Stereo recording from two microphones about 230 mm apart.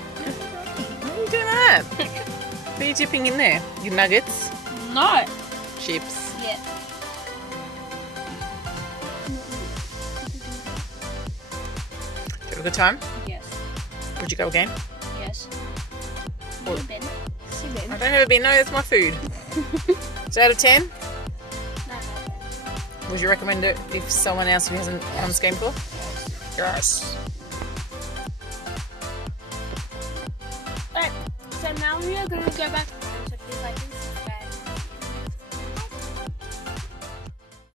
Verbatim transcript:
Why are you doing that? What are you dipping in there? Your nuggets? No. Chips? Yeah. Did you have a good time? Yes. Would you go again? Yes. Have you been? I don't have a bin. No, that's my food. So out of ten? No, no. Would you recommend it if someone else who hasn't come to Scheme Corp? Yes. Alright, so now we are going to go back.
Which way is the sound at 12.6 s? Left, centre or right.
Centre.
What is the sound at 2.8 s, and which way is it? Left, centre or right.
Speech, centre.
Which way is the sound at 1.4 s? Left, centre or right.
Centre.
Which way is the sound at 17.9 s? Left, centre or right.
Centre.